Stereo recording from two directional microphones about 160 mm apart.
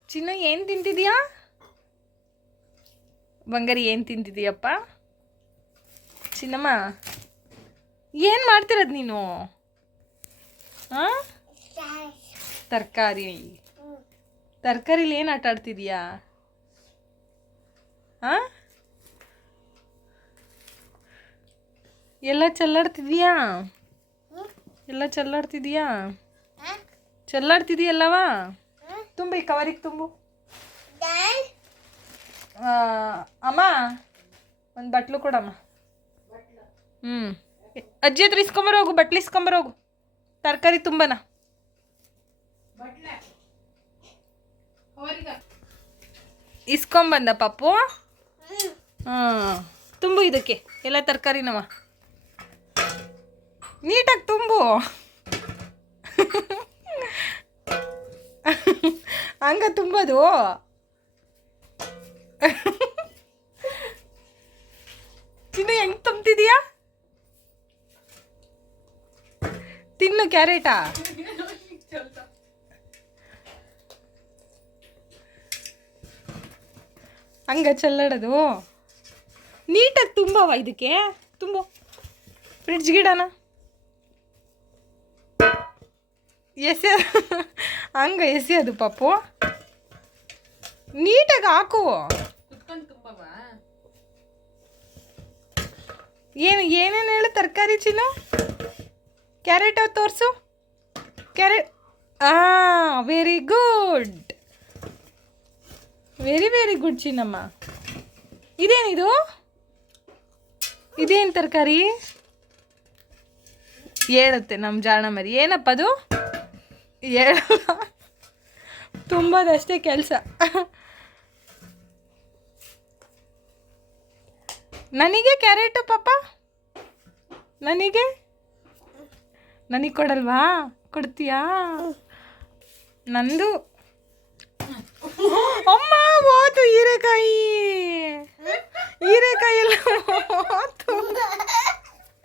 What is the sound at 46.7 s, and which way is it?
A woman's voice, 10° right (ahead or behind).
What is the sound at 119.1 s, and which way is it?
A woman's voice, 35° right (ahead or behind).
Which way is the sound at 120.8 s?
15° right (ahead or behind).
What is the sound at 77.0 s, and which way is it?
Speech, 20° right (ahead or behind).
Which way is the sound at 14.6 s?
Centre (ahead or behind).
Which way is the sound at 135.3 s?
15° right (ahead or behind).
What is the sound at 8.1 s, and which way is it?
Speech, 15° right (ahead or behind).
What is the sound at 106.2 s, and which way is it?
Speech, 30° right (ahead or behind).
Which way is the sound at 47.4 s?
15° right (ahead or behind).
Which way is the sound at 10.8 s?
5° left (ahead or behind).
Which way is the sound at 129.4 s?
15° right (ahead or behind).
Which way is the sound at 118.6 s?
25° right (ahead or behind).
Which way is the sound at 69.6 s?
15° right (ahead or behind).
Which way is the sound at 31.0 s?
40° right (ahead or behind).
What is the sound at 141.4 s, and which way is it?
Laughter, 40° right (ahead or behind).